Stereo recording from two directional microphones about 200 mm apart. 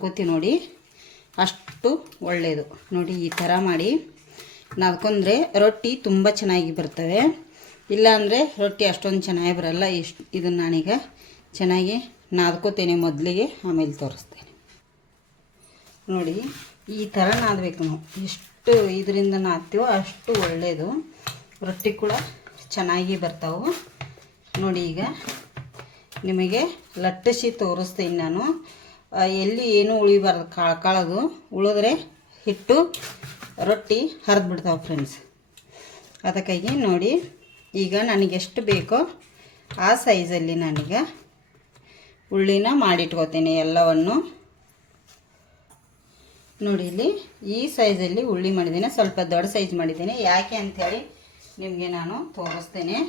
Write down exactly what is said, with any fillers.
ಗೊತ್ತಿ ನೋಡಿ ಅಷ್ಟು ಒಳ್ಳೆಯದು. ನೋಡಿ ಈ ಥರ ಮಾಡಿ ನಾದ್ಕೊಂಡ್ರೆ ರೊಟ್ಟಿ ತುಂಬ ಚೆನ್ನಾಗಿ ಬರ್ತವೆ. ಇಲ್ಲಾಂದರೆ ರೊಟ್ಟಿ ಅಷ್ಟೊಂದು ಚೆನ್ನಾಗಿ ಬರಲ್ಲ. ಇಷ್ಟು ಇದನ್ನು ನಾನೀಗ ಚೆನ್ನಾಗಿ ನಾದ್ಕೋತೇನೆ ಮೊದಲಿಗೆ, ಆಮೇಲೆ ತೋರಿಸ್ತೇನೆ. ನೋಡಿ ಈ ಥರ ನಾದಬೇಕು ನಾವು. ಎಷ್ಟು ಇದರಿಂದ ನಾದ್ತೀವೋ ಅಷ್ಟು ಒಳ್ಳೆಯದು. ರೊಟ್ಟಿ ಕೂಡ ಚೆನ್ನಾಗಿ ಬರ್ತಾವೆ. ನೋಡಿ ಈಗ ನಿಮಗೆ ಲಟ್ಟಿಸಿ ತೋರಿಸ್ತೀನಿ ನಾನು. ಎಲ್ಲಿ ಏನೂ ಉಳಿಬಾರ್ದು, ಕಾಳು ಕಾಳದು ಉಳಿದ್ರೆ ಹಿಟ್ಟು ರೊಟ್ಟಿ ಹರಿದು ಬಿಡ್ತಾವೆ ಫ್ರೆಂಡ್ಸ್. ಅದಕ್ಕಾಗಿ ನೋಡಿ ಈಗ ನನಗೆ ಎಷ್ಟು ಬೇಕೋ ಆ ಸೈಜಲ್ಲಿ ನಾನೀಗ ಉಳ್ಳಿನ ಮಾಡಿಟ್ಕೋತೀನಿ ಎಲ್ಲವನ್ನು. ನೋಡಿ ಇಲ್ಲಿ ಈ ಸೈಜಲ್ಲಿ ಉಳ್ಳಿ ಮಾಡಿದ್ದೀನಿ. ಸ್ವಲ್ಪ ದೊಡ್ಡ ಸೈಜ್ ಮಾಡಿದ್ದೀನಿ. ಯಾಕೆ ಅಂಥೇಳಿ ನಿಮಗೆ ನಾನು ತೋರಿಸ್ತೇನೆ.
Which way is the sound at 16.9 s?
50° left (ahead or behind).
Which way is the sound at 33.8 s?
50° left (ahead or behind).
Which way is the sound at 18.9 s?
50° left (ahead or behind).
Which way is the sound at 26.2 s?
50° left (ahead or behind).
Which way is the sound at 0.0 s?
45° left (ahead or behind).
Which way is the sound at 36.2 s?
50° left (ahead or behind).